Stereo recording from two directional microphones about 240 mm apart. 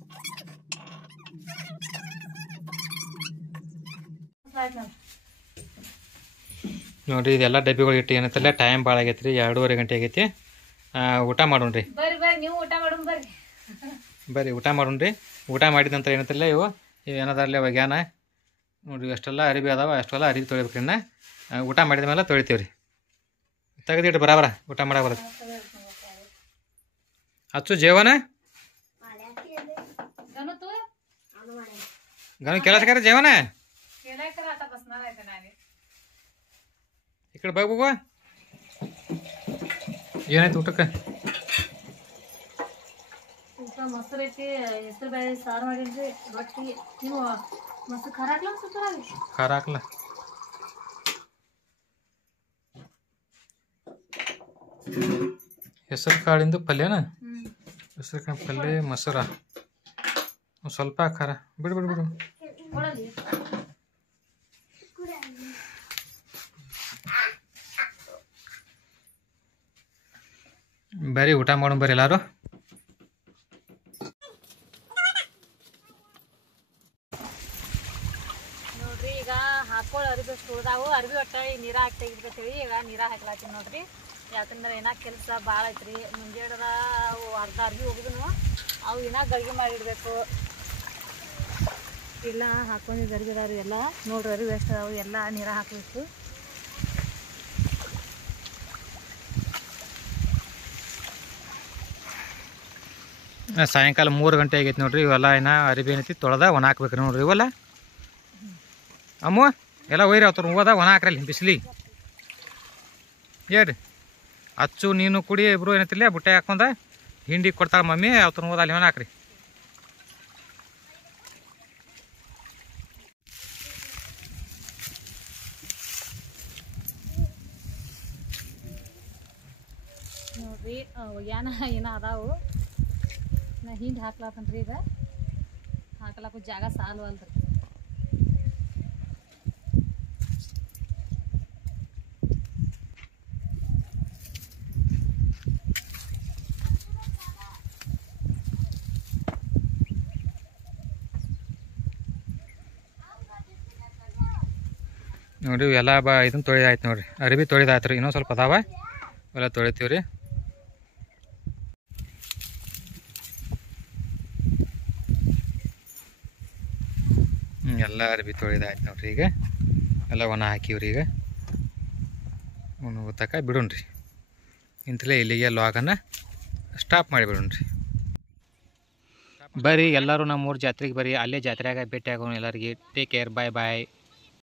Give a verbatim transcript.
ನೋಡ್ರಿ ಇದೆಲ್ಲ ಡಬ್ಬಿಗಳು ಇಟ್ಟು ಏನತ್ತಲ್ಲ ಟೈಮ್ ಭಾಳ ಆಗೈತೆ ರೀ ಎರಡೂವರೆ ಗಂಟೆ ಆಗೈತಿ ಊಟ ಮಾಡೋಣ್ರಿ ಬರ್ರಿ ಬರ್ರಿ ನೀವು ಊಟ ಮಾಡೋಣ ಬರ್ರಿ ಬರ್ರಿ ಊಟ ಮಾಡೋಣ್ರಿ ಊಟ ಮಾಡಿದ ನಂತರ ಏನತ್ತಲ್ಲ ಇವು ಇವು ಏನದಾರಲ್ಲ ಒಗ್ಯಾನ ನೋಡ್ರಿ ಅಷ್ಟೆಲ್ಲ ಅರಿಬಿ ಅದಾವ ಅಷ್ಟೆಲ್ಲ ಅರಿಬಿ ತೊಳಿಬೇಕ್ರಿ ಇನ್ನು ಊಟ ಮಾಡಿದ ಮೇಲೆ ತೊಳಿತೀವಿ ರೀ ತೆಗೆದಿಟ್ಟು ಬರಾಬರ ಊಟ ಮಾಡಕ್ಕೆ ಬರುತ್ತೆ ಅಚ್ಚು ಜೇವನ गणू केला का जेवण आहे केलाय तर आता बसणार आहे त्याने इकडे बघ बघू ಏನಾಯ್ತು ಊಟಕ್ಕೆ ಊಟ ಮೊಸರು ಐತಿ ಹೆಸರು ಬೇಳೆ ಸಾರು ಮಾಡಿದ್ರಿ ರೊಟ್ಟಿ ನೀವು ಮೊಸರು ಖಾರ ಹಾಕ್ಲಾ ಸೂಪರ್ ಆಗಿ ಖಾರ ಹಾಕ್ಲಾ ಹೆಸರು ಕಾಳಿಂದು ಪಲ್ಯನ ಹೆಸರು ಕಾಳು ಪಲ್ಯ ಮೊಸರ ಸ್ವಲ್ಪ ಖಾರ ಬಿಡು ಬಿಡು ಬಿಡು ಬರ್ರಿ ಊಟ ಮಾಡೋಣ ಬರ್ರಿ ಎಲ್ಲಾರು ನೋಡ್ರಿ ಈಗ ಹಾಕೊಳ್ಳೋ ಅರಿಬಿ ಅಷ್ಟು ಉಳ್ದಾವು ಅರಿಬಿ ಒಟ್ಟ ನೀರ ಹಾಕಿ ತೆಗಿಬೇಕಂತೇಳಿ ಈಗ ನೀರ ಹಾಕ್ಲಾತೀನಿ ನೋಡ್ರಿ ಯಾಕಂದ್ರೆ ಏನಾಗ ಕೆಲಸ ಭಾಳ ಐತ್ರಿ ಮುಂಜಾನೆ ಅವು ಅರ್ಧ ಅರ್ಬಿ ಹೋಗಿದ್ನು ಅವು ಏನಾಗ ಗಡಿಗೆ ಮಾಡಿಡ್ಬೇಕು ಎಲ್ಲ ಹಾಕೊಂಡಿದ್ದು ಅರಿಬಿ ಅದಾವ್ರಿ ಎಲ್ಲ ನೋಡ್ರಿ ಅರಿಬಿ ಎಷ್ಟು ಅದಾವು ಎಲ್ಲ ನೀರ ಹಾಕಬೇಕು ಸಾಯಂಕಾಲ ಮೂರು ಗಂಟೆ ಆಗೈತಿ ನೋಡ್ರಿ ಇವೆಲ್ಲ ಏನ ಅರಿಬಿ ಏನೈತಿ ತೊಳೆದ ಒಣ ಹಾಕ್ಬೇಕ್ರಿ ನೋಡ್ರಿ ಇವಲ್ಲ ಅಮ್ಮ ಎಲ್ಲ ಒಯ್ರಿ ಅವ್ರ ಹೋದ ಒಣ ಹಾಕ್ರಲ್ಲಿ ಬಿಸಿಲಿ ಹೇಳ್ರಿ ಅಚ್ಚು ನೀನು ಕುಡಿ ಇಬ್ರು ಏನೈತಿಲ್ಲ ಬುಟ್ಟೆ ಹಾಕೊಂಡ ಹಿಂಡಿ ಕೊಡ್ತಾಳ ಮಮ್ಮಿ ಅವ್ರ ಹೋದ ಅಲ್ಲಿ ಒಣ ಹಾಕ್ರಿ ನೋಡ್ರಿ ಒಗ್ಯಾನ ಏನ ಅದಾವು ನಾ ಹಿಂಡಿ ಹಾಕ್ಲಾತನ್ರಿ ಈಗ ಹಾಕ್ಲಾಕು ಜಾಗ ಸಾಲು ಅಲ್ರಿ ನೋಡ್ರಿ ಎಲ್ಲ ಬಾ ಇದನ್ನ ತೊಳೆದಾಯ್ತು ನೋಡ್ರಿ ಅರಿಬಿ ತೊಳೆದಾಯ್ತು ರೀ ಇನ್ನೊಂದು ಸ್ವಲ್ಪ ಅದಾವ ಇವೆಲ್ಲ ತೊಳಿತೀವಿ ರೀ ಎಲ್ಲ ಅರಿಬಿ ತೊಳೆದಾಯ್ತು ನೋಡ್ರಿ ಈಗ ಎಲ್ಲ ಒಣ ಹಾಕಿವ್ರಿ ಈಗ ಒಣಗುತ್ತಕ ಬಿಡೋಣ್ರಿ ಇಂತಲೇ ಇಲ್ಲಿಗೆ ಲಾಗನ್ನ ಸ್ಟಾಪ್ ಮಾಡಿ ಬಿಡೋಣ್ರಿ ಬರ್ರಿ ಎಲ್ಲರೂ ನಮ್ಮ ಊರು ಜಾತ್ರೆಗೆ ಬರ್ರಿ ಅಲ್ಲೇ ಜಾತ್ರೆಯಾಗ ಭೇಟಿ ಆಗೋಣ ಎಲ್ಲರಿಗೆ ಟೇಕ್ ಕೇರ್ ಬಾಯ್ ಬಾಯ್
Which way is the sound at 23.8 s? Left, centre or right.
Centre.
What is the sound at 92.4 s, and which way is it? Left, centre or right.
Speech, right.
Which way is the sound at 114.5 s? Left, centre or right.
Centre.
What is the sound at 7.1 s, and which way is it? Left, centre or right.
Speech, centre.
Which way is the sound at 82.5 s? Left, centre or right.
Right.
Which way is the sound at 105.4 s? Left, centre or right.
Left.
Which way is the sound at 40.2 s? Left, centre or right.
Centre.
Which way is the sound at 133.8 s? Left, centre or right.
Centre.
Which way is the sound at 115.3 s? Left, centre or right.
Centre.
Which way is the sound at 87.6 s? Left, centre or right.
Right.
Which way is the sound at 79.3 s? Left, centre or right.
Centre.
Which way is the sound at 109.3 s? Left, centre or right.
Centre.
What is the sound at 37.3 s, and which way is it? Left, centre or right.
Speech, centre.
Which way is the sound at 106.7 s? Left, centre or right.
Left.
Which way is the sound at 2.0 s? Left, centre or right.
Centre.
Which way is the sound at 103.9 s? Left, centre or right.
Left.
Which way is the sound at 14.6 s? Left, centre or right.
Centre.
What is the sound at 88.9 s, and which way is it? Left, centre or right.
Speech, right.